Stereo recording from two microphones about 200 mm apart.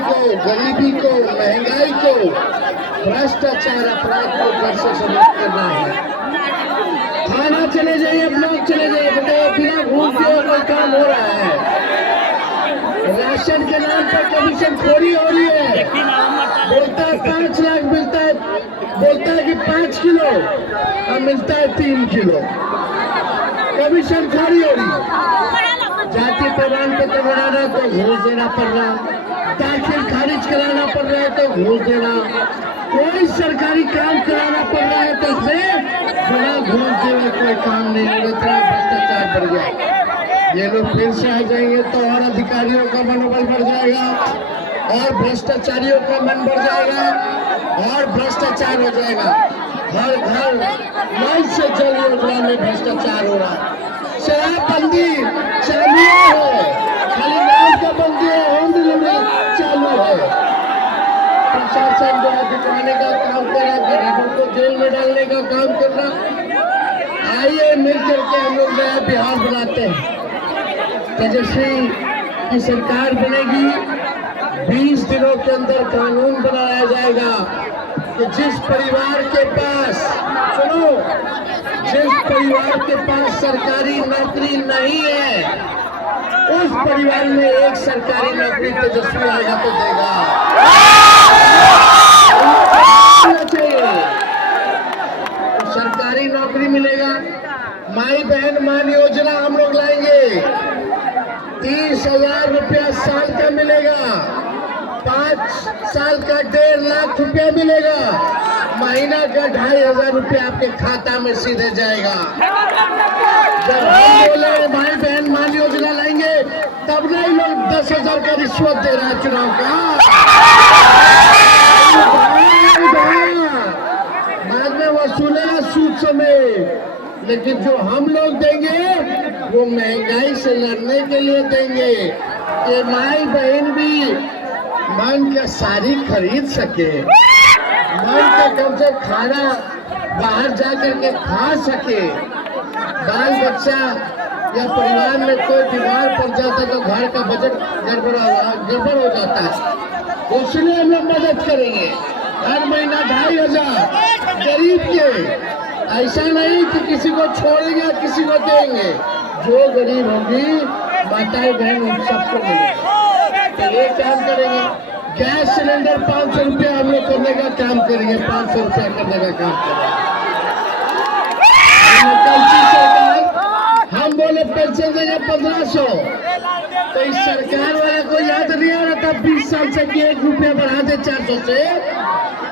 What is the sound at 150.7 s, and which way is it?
A man's voice, 50° left (ahead or behind).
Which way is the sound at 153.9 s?
40° left (ahead or behind).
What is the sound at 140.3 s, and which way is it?
Speech, 55° left (ahead or behind).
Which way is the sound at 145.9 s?
55° left (ahead or behind).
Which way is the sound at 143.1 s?
55° left (ahead or behind).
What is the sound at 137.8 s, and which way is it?
Run, 60° left (ahead or behind).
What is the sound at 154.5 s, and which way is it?
A man's voice, 55° left (ahead or behind).